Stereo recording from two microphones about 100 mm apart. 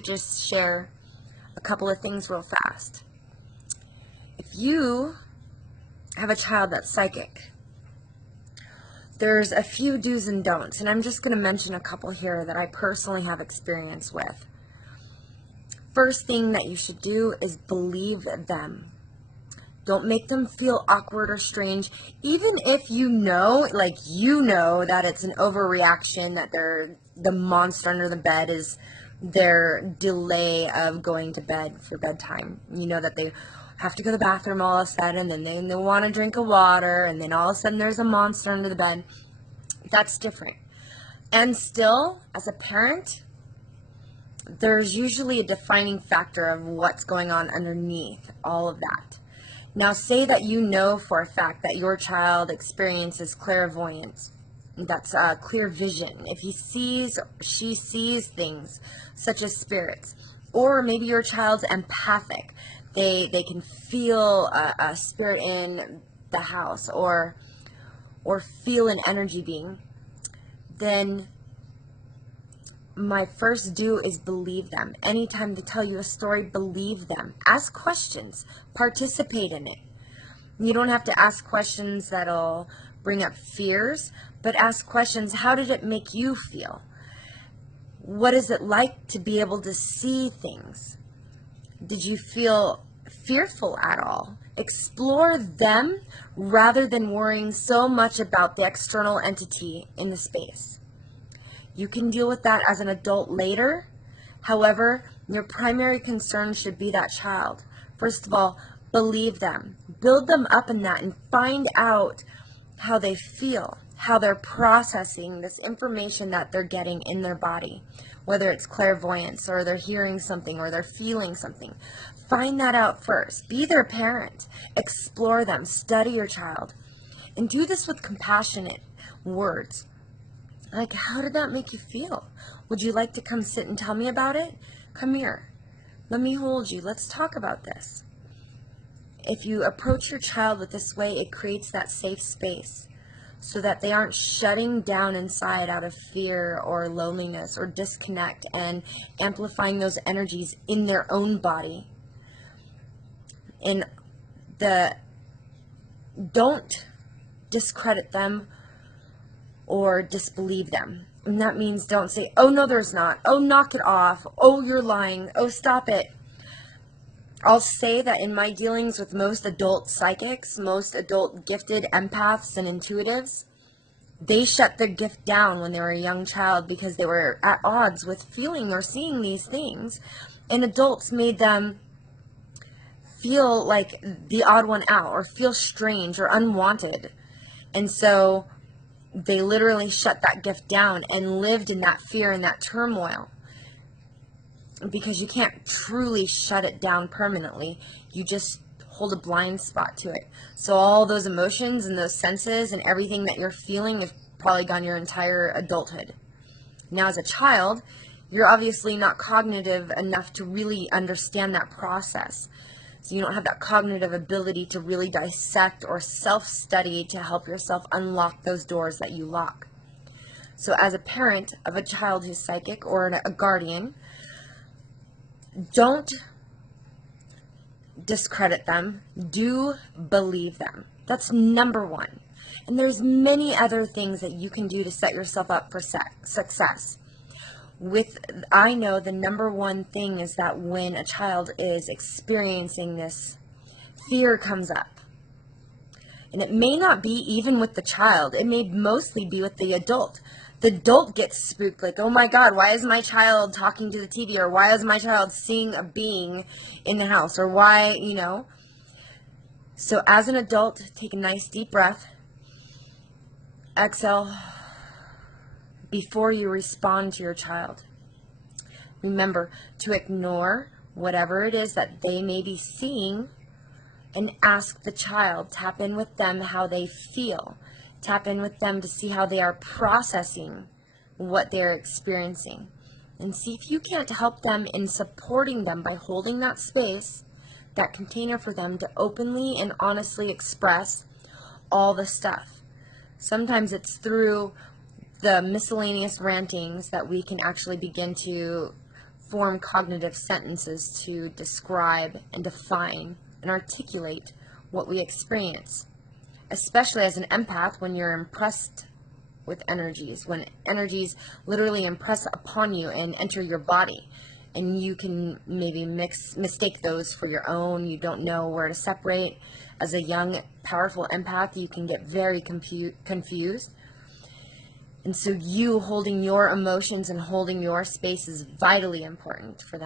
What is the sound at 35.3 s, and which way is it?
Speech, 60° right (ahead or behind).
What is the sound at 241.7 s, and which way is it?
A woman's voice, 45° right (ahead or behind).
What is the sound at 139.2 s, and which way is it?
Speech, 55° right (ahead or behind).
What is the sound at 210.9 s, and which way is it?
Speech, 50° right (ahead or behind).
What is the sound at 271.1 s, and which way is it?
A woman's voice, 40° right (ahead or behind).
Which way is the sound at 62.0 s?
40° right (ahead or behind).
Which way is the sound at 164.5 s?
50° right (ahead or behind).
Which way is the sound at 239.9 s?
55° right (ahead or behind).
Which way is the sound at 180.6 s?
40° right (ahead or behind).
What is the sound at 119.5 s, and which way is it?
Speech, 35° right (ahead or behind).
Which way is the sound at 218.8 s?
20° right (ahead or behind).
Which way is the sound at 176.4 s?
30° right (ahead or behind).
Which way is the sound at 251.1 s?
45° right (ahead or behind).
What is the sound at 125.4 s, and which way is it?
Speech, 45° right (ahead or behind).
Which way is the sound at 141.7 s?
50° right (ahead or behind).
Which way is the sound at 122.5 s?
50° right (ahead or behind).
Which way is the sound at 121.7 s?
30° right (ahead or behind).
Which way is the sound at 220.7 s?
50° right (ahead or behind).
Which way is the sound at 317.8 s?
40° right (ahead or behind).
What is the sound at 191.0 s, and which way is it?
A woman's voice, 60° right (ahead or behind).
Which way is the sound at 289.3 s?
45° right (ahead or behind).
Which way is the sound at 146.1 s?
50° right (ahead or behind).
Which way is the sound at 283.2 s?
55° right (ahead or behind).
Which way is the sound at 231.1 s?
55° right (ahead or behind).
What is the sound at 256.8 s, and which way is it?
Speech, 60° right (ahead or behind).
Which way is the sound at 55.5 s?
45° right (ahead or behind).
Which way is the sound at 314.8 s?
50° right (ahead or behind).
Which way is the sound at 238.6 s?
50° right (ahead or behind).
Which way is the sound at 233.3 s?
40° right (ahead or behind).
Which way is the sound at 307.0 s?
50° right (ahead or behind).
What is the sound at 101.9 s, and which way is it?
Speech, 60° right (ahead or behind).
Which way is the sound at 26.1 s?
45° right (ahead or behind).